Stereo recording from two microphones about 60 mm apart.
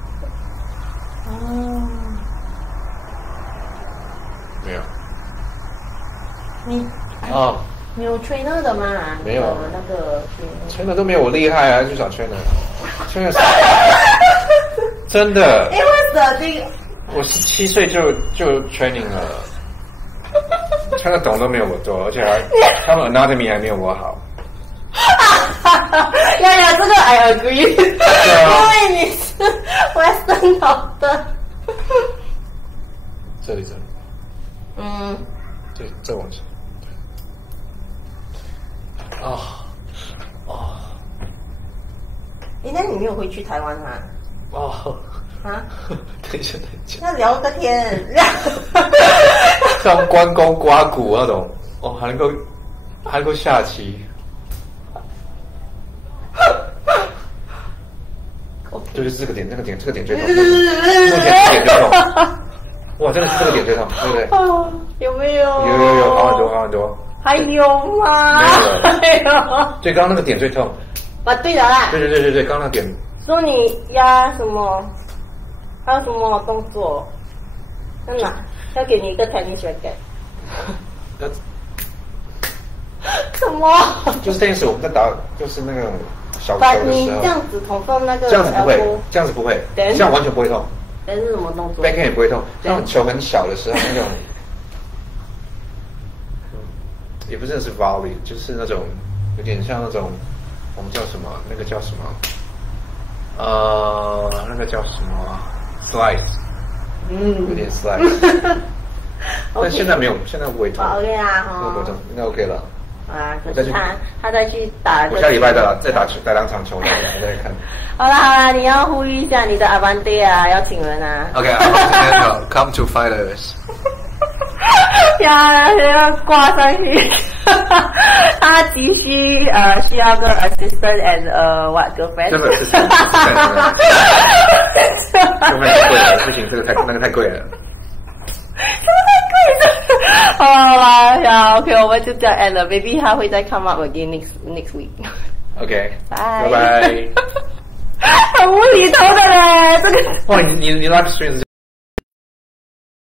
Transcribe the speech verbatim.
没有。你哦，你有 trainer 的吗？没有，那个 trainer 都没有我厉害啊，就找 trainer。trainer 真的。因为设定。我十七岁就就 training 了。trainer 懂都没有我多，而且还他们 anatomy 还没有我好。呀呀，这个 I agree， 因为你是 Western 脑的。这里这里。嗯。这这往前。哦哦。哎，那你没有回去台湾吗？哦。啊？等一下等一下。那聊个天，像关公刮骨那种，哦，还能够还能够下棋。就是这个点，这个点，这个点最痛。目前这个点最痛。哇，真的是这个点最痛，对不对？有没有？有有有，好很多，好很多。还有吗？没有。对，刚刚那个点最痛。啊，对了啦。对对对对对，刚刚那个点。说你压什么？还有什么动作？在哪？要给你一个 tennis racket。什么？就是 tennis， 我们在打，就是那个。小球的时候，你这样子捅到那个，这样子不会，这样子不会，这样完全不会痛。但是什么动作 ？backhand 也不会痛。像球很小的时候，那种，也不是是 volley， 就是那种有点像那种，我们叫什么？那个叫什么？呃，那个叫什么 ？slice。嗯，有点 slice。但现在没有，现在不会痛。OK 啊，哈，不会痛，应该 OK 了。啊，可是他他再去打，我下礼拜的再打打两场球，我再看。好啦好啦，你要呼吁一下你的 Avante 啊，要请人啊。OK， come to fighters。呀，要挂上去。他急需呃需要个 assistant and 呃 what girlfriend。真的是。girlfriend 太贵了，不行，这个太那个太贵了。什么太贵了？好啦呀 ，OK， 我们就这样 end 了。Baby 他会再 come up again next next week。OK， 拜拜。很无厘头的嘞，这个。哇，你你你 live stream。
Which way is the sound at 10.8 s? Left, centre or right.
Centre.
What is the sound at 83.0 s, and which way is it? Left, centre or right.
A woman's voice, right.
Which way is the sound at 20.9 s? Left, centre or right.
Left.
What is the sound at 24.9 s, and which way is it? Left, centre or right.
Laughter, centre.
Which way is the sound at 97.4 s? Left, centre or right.
Left.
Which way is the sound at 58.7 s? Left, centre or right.
Centre.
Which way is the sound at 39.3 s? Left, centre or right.
Centre.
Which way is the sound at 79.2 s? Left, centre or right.
Right.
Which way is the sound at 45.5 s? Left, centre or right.
Centre.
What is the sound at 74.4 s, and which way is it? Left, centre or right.
A woman's voice, right.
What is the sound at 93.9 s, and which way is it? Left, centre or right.
A man's voice, left.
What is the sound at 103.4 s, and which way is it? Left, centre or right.
Speech, left.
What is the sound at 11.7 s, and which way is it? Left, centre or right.
A man's voice, centre.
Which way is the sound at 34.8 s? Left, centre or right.
Centre.